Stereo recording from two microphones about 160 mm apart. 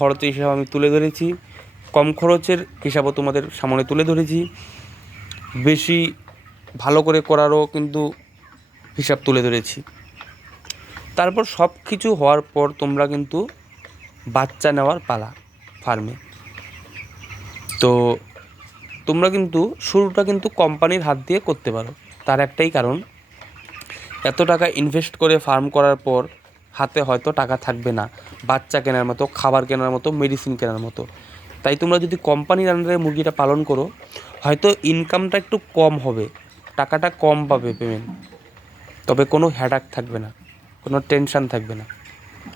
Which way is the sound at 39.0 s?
15° left (ahead or behind).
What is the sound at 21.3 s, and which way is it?
A man's voice, 15° left (ahead or behind).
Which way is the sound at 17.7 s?
15° left (ahead or behind).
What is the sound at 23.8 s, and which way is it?
A man's voice, 15° left (ahead or behind).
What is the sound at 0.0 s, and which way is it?
Speech, 10° left (ahead or behind).